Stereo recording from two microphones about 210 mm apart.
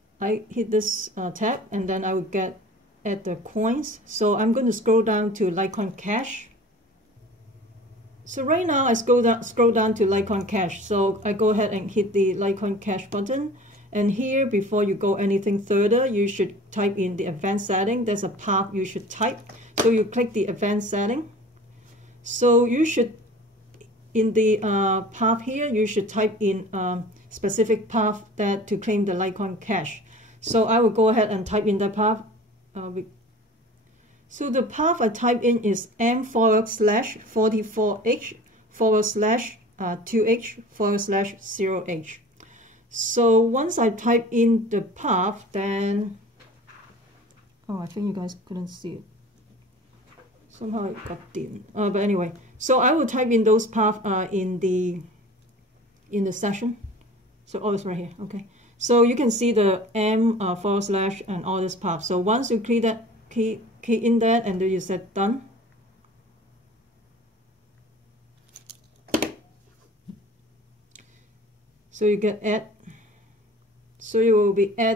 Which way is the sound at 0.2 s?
40° right (ahead or behind).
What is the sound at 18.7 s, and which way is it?
Speech, 35° right (ahead or behind).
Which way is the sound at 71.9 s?
35° right (ahead or behind).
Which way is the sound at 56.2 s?
35° right (ahead or behind).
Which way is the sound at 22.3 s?
35° right (ahead or behind).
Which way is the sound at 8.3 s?
35° right (ahead or behind).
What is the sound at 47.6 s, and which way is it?
Speech, 15° right (ahead or behind).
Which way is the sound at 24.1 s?
35° right (ahead or behind).